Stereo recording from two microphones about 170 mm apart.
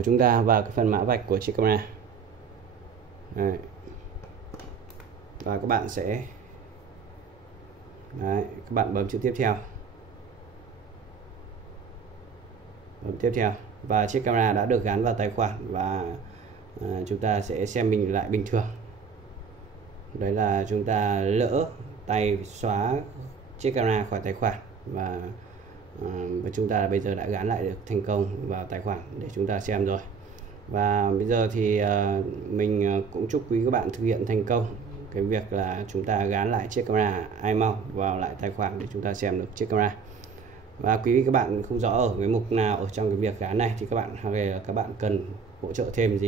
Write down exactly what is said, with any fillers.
chúng ta vào cái phần mã vạch của chiếc camera. Đấy. Và các bạn sẽ Đấy, các bạn bấm chữ tiếp theo, bấm tiếp theo và chiếc camera đã được gắn vào tài khoản và à, chúng ta sẽ xem mình lại bình thường. Đấy là chúng ta lỡ tay xóa chiếc camera khỏi tài khoản và, à, và chúng ta bây giờ đã gắn lại được thành công vào tài khoản để chúng ta xem rồi. Và bây giờ thì à, mình cũng chúc quý các bạn thực hiện thành công cái việc là chúng ta gắn lại chiếc camera iMount vào lại tài khoản để chúng ta xem được chiếc camera. Và quý vị các bạn không rõ ở cái mục nào ở trong cái việc gắn này thì các bạn hay là các bạn cần hỗ trợ thêm gì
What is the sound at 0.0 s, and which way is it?
Speech, 55° right (ahead or behind).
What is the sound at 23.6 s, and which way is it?
Speech, 40° right (ahead or behind).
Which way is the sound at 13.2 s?
50° right (ahead or behind).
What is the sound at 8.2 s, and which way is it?
Speech, 50° right (ahead or behind).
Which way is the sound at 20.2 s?
50° right (ahead or behind).